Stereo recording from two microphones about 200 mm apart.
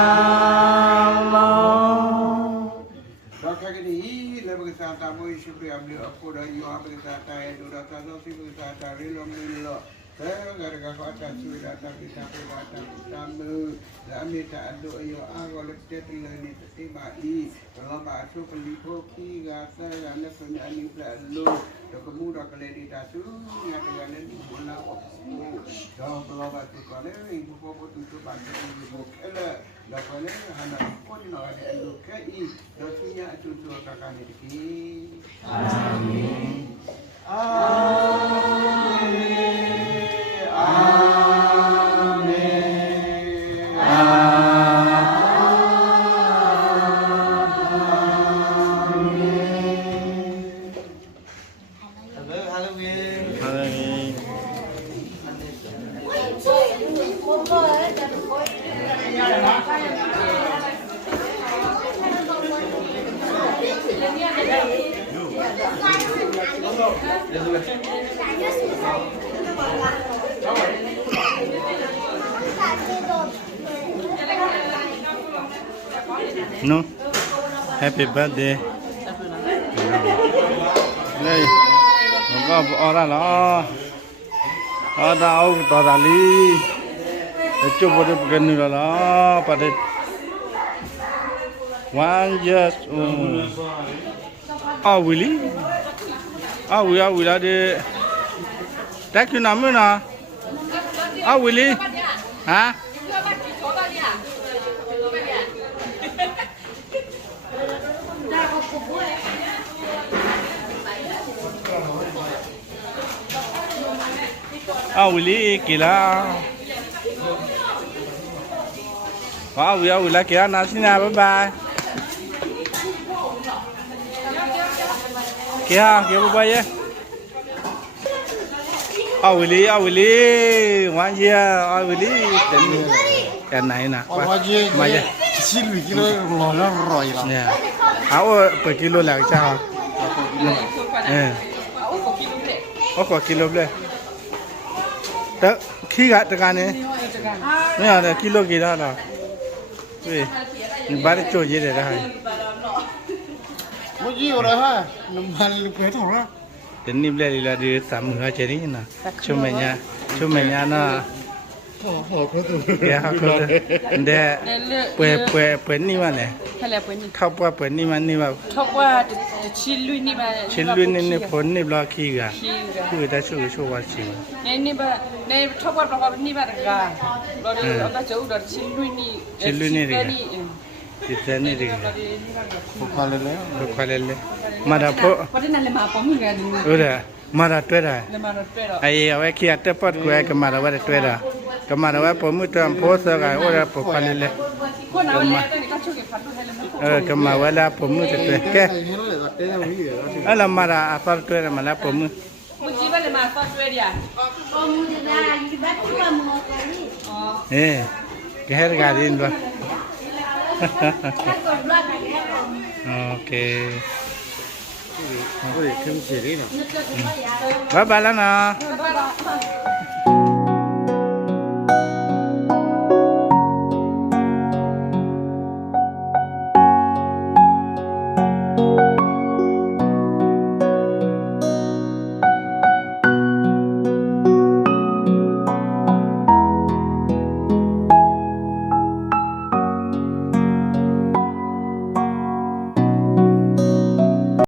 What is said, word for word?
Bakagini, lepas kita tamu isu priamli aku dan you apa kita tahu dua tahun sih kita tahu long dulu. Saya gara-gara kau atas sudah tapi tapi datang tamu, kami tak ada you aku lepas ini tiba di kalau batu pelipoki gasa yang punya ini perlu. Kemudian kalau di tasu yang dengan ini bola aku, kalau kalau batu kalau ibu bapa tu batu ibu kalau kalau anak pun nak ada edukai, dosanya tu tu akan dikit. Amin. Amin. Amin. Amin. Halo, Halloween. Halloween. No, happy birthday. Đây, có vợ ra nó, ở đâu tao ra đi, chụp một cái gần nữa đó, phải đấy. One years old. Oh, really? Oh, we are, we are the. Take your number now. Oh, really? Hả? Oh, really? Kila. Oh, we are, we are kila. Now, see now, bye bye. Kya, kya bye bye. Oh, really? Oh, really? One year. Oh, really? Ten years. Cái này nè. One year. Mấy year? Chín mươi kilo lò nó rồi là. Yeah. Áo bảy kilo là sao? Yeah. Áo có kilo đấy. Đó, khi gạt cái này. Nè, là kilo gì đó nào? Vậy. Ba cái chỗ gì đấy đó hay? Một nhiều rồi ha. Năm mươi cái thằng đó. Đến niệm lên là đi tắm người chơi đi nè. Cho mày nha, cho mày nha nó. Kaya ako hindi pwe pwe pwe ni man eh. Kapwa pwe ni man ni ba. Kapwa chilu ni ba. Chilu ni ni pon ni bla kiga. Kiga ta chu chu wa chi. Nei ni ba nei kapwa bla ni ba ga. Lo de ata chu do chilu ni. Chilu ni ri. Kita ni ri. Pokhalele. Pokhalele. Mara po. Padina le ma pom ga ni. Ora. Mara twera. Le mara twera. Ai awe kia te pot ko ka mara wa twera. Kemana wa pemutuan posa kan orang pokhalele. Eh kemana wala pemut tu ke? Alam mara apa tu ada mana pemut? Mujiba le mara apa tu dia? Pemut dah ibat tu kamu kali. Eh, keher garin lo. Okay. Aku ni kemsi ni. Bye bye lah na.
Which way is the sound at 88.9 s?
5° left (ahead or behind).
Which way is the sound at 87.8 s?
5° left (ahead or behind).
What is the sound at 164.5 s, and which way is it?
Speech, 30° left (ahead or behind).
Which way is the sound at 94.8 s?
5° left (ahead or behind).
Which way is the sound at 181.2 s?
10° left (ahead or behind).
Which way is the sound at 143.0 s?
15° left (ahead or behind).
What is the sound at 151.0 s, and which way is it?
Speech, 15° left (ahead or behind).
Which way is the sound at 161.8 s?
50° left (ahead or behind).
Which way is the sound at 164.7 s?
5° left (ahead or behind).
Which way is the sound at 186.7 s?
10° left (ahead or behind).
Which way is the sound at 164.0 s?
15° left (ahead or behind).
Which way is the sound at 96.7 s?
5° left (ahead or behind).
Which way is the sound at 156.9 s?
5° left (ahead or behind).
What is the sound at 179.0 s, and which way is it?
A man's voice, 10° left (ahead or behind).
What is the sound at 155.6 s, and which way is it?
Speech, 40° left (ahead or behind).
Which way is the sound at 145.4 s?
15° left (ahead or behind).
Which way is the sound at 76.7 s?
5° left (ahead or behind).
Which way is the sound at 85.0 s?
5° left (ahead or behind).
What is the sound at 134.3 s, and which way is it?
Speech, 30° left (ahead or behind).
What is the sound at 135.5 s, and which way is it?
Speech, 5° left (ahead or behind).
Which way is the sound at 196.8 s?
10° left (ahead or behind).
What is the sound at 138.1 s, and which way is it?
Speech, 15° left (ahead or behind).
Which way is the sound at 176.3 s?
5° left (ahead or behind).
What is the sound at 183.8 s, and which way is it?
Speech, 5° left (ahead or behind).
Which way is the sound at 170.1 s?
5° left (ahead or behind).